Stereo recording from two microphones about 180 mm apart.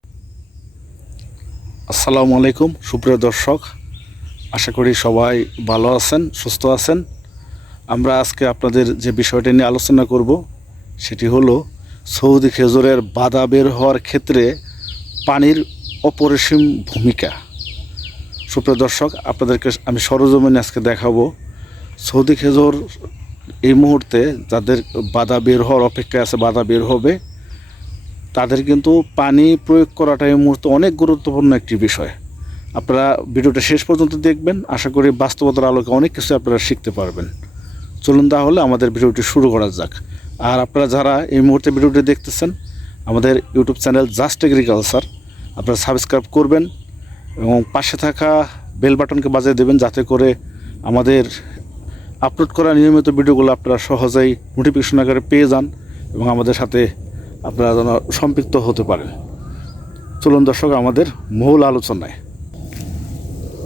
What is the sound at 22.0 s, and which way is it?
Speech, centre (ahead or behind).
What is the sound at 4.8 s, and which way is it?
Speech, centre (ahead or behind).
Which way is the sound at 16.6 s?
20° left (ahead or behind).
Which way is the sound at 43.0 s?
5° left (ahead or behind).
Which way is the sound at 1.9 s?
Centre (ahead or behind).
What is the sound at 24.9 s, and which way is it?
Speech, 15° left (ahead or behind).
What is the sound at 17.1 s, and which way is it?
Speech, centre (ahead or behind).